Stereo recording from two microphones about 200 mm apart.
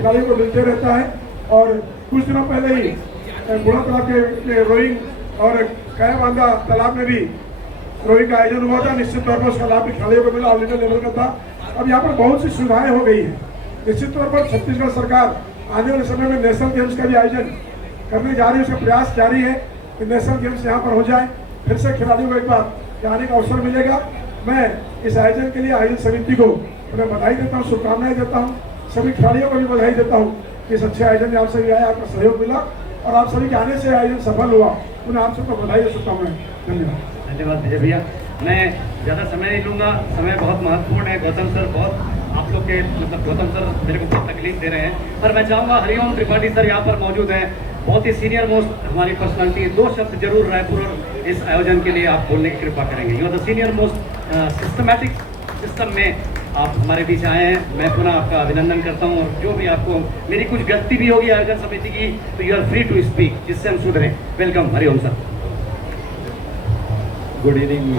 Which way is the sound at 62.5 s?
55° right (ahead or behind).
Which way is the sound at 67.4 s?
60° right (ahead or behind).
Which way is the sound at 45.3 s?
55° right (ahead or behind).